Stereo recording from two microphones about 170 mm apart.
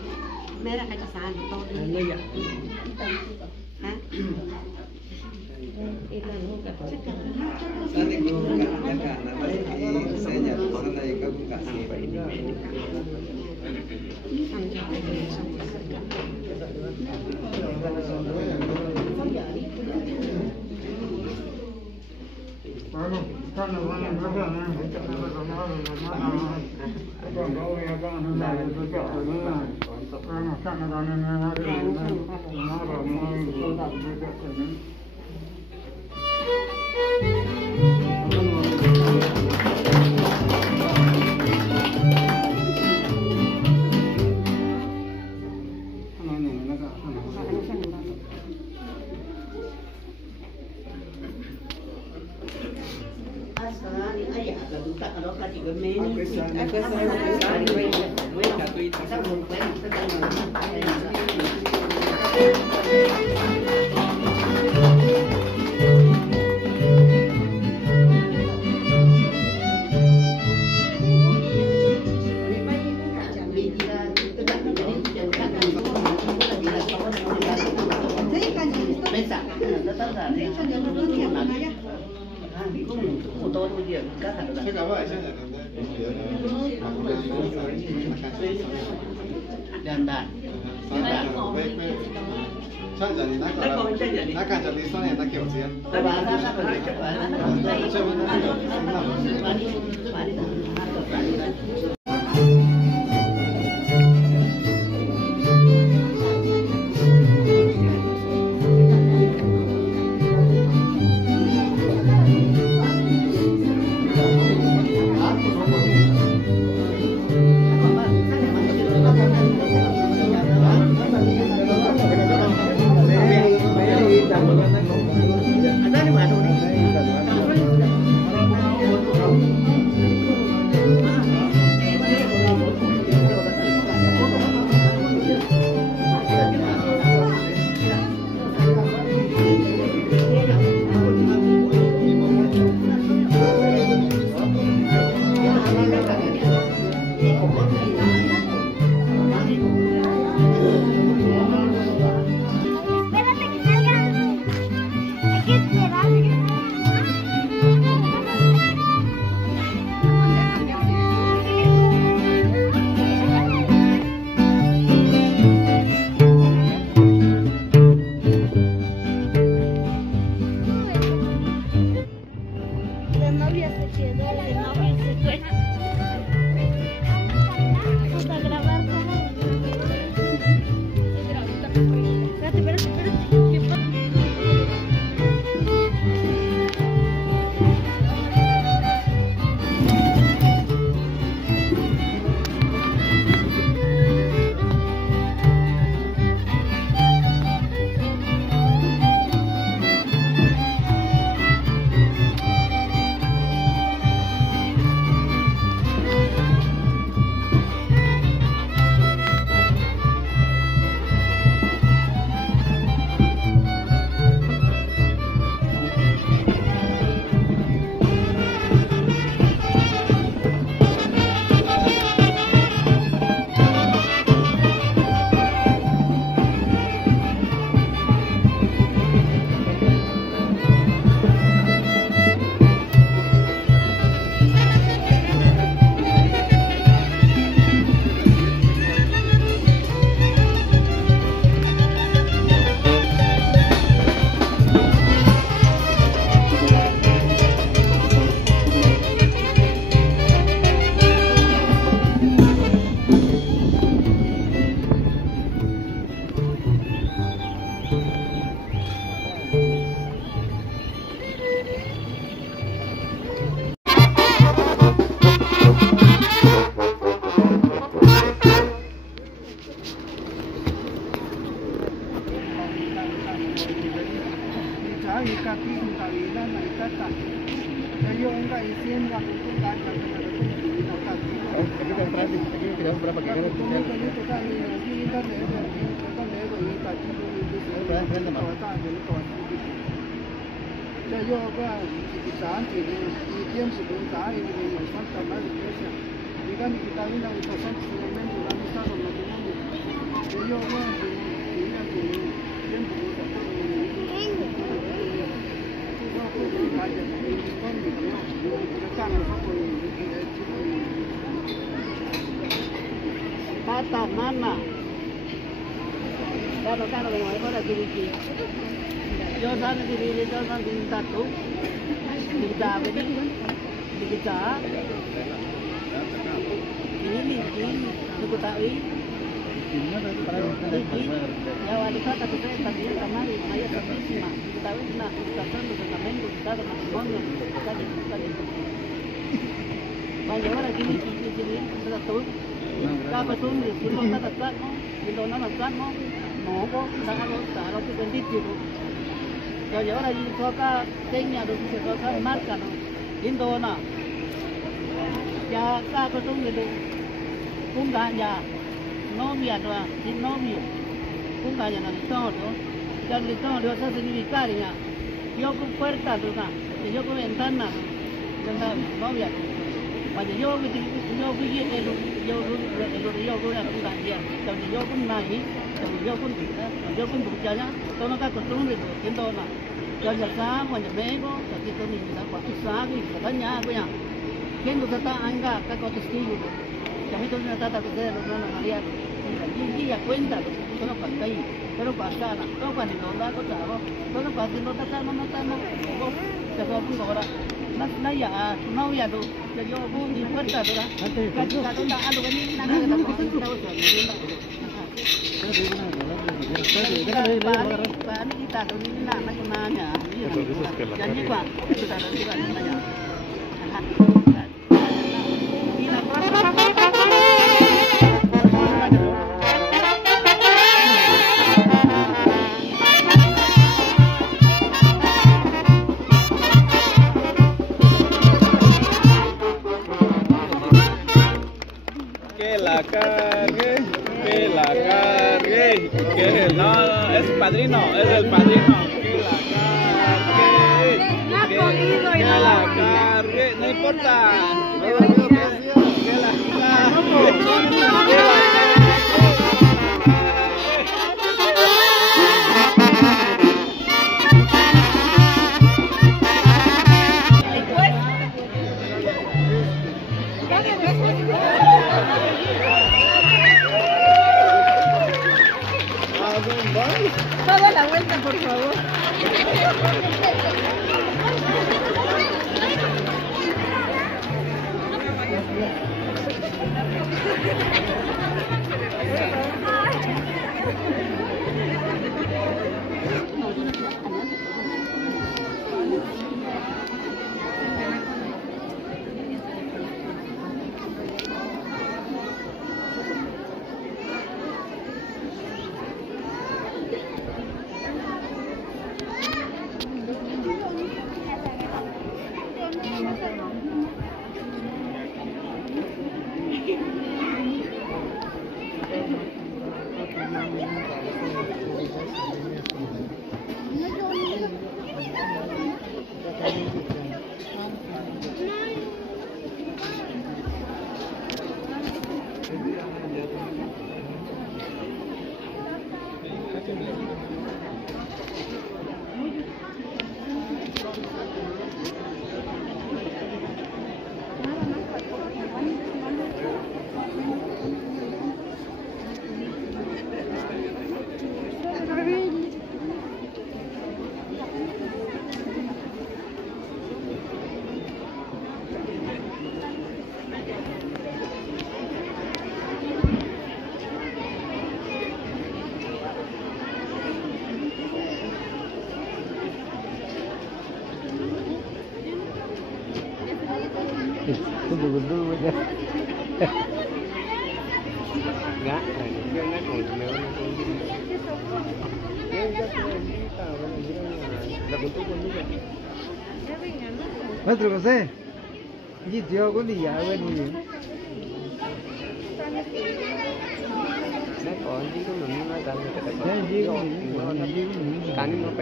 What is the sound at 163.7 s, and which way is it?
Music, 5° right (ahead or behind).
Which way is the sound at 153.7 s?
50° right (ahead or behind).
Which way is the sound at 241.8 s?
45° right (ahead or behind).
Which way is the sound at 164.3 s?
15° left (ahead or behind).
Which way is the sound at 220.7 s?
45° right (ahead or behind).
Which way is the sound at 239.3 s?
55° right (ahead or behind).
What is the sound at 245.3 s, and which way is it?
Music, 45° right (ahead or behind).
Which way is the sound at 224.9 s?
30° right (ahead or behind).